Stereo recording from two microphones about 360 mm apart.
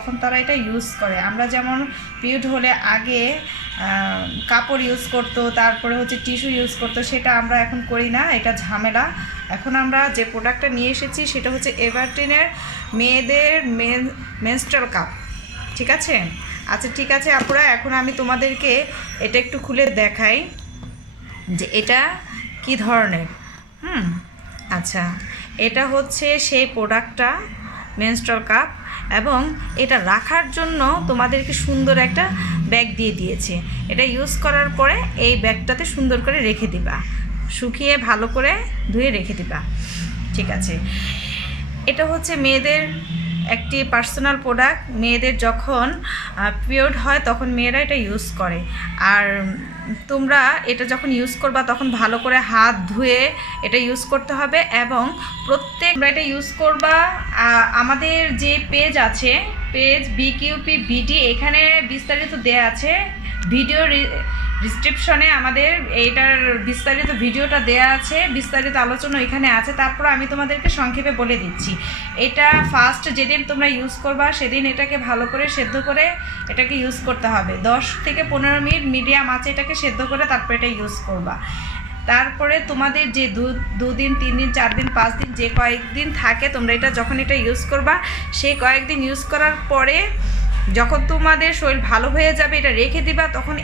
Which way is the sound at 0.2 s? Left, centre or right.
Centre.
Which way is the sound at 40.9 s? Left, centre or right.
Centre.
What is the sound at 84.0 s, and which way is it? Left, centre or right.
A woman's voice, centre.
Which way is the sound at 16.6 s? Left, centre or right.
Centre.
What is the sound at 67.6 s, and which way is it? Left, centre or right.
A woman's voice, centre.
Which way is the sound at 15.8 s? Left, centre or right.
Right.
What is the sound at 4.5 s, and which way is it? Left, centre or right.
Speech, centre.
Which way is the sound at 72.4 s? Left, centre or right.
Centre.